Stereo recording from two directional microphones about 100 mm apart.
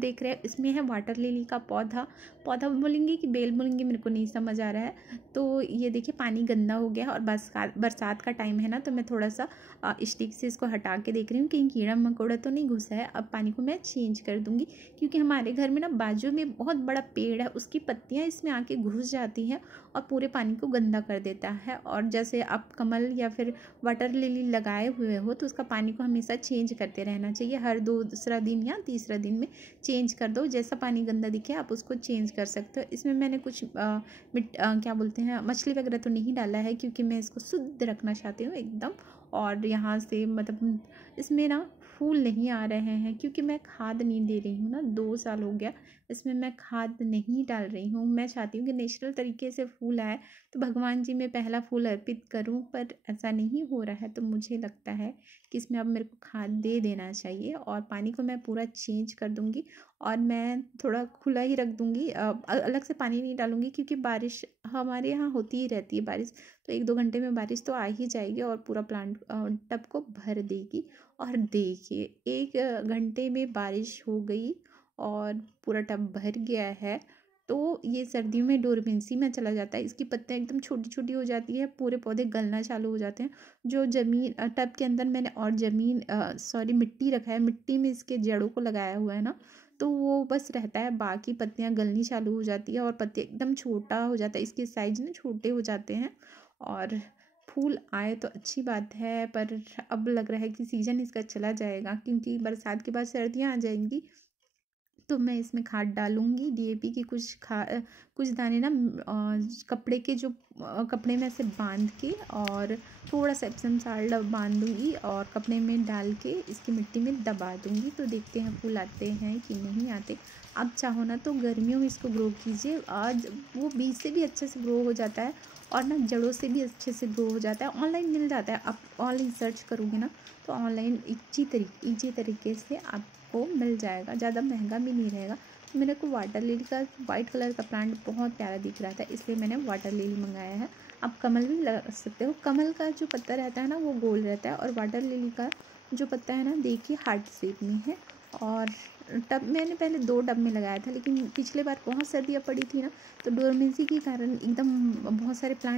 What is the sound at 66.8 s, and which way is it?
A woman's voice, 25° right (ahead or behind).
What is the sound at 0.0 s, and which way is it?
A woman's voice, 20° right (ahead or behind).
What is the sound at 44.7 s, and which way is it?
A woman's voice, 15° right (ahead or behind).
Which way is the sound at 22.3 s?
25° right (ahead or behind).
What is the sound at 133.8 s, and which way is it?
A woman's voice, 25° right (ahead or behind).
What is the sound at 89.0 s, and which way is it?
Speech, 30° right (ahead or behind).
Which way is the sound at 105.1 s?
30° right (ahead or behind).